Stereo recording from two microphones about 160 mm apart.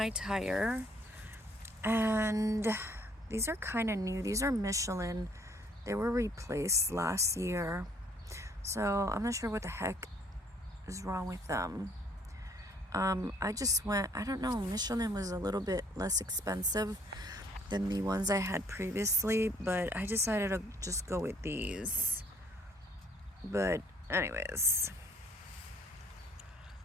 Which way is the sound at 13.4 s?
20° right (ahead or behind).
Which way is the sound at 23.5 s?
20° right (ahead or behind).